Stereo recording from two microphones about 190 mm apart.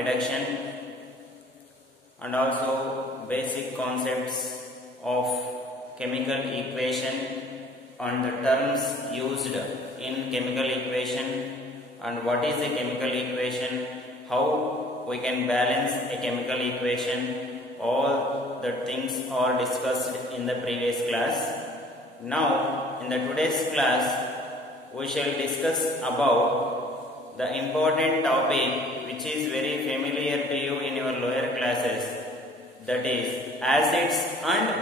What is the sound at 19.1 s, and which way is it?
Music, centre (ahead or behind).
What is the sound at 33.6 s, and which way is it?
Music, centre (ahead or behind).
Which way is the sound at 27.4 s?
Centre (ahead or behind).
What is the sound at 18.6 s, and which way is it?
A man's voice, centre (ahead or behind).